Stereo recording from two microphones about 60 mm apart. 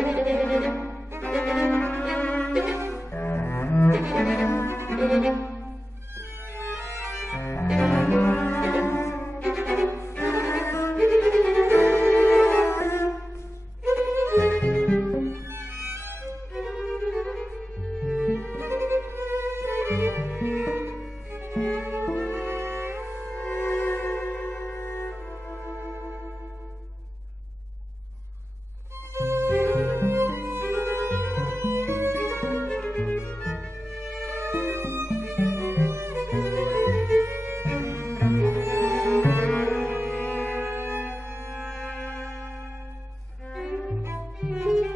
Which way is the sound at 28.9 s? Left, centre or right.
Right.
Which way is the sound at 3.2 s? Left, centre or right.
Left.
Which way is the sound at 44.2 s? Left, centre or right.
Centre.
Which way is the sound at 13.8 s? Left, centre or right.
Right.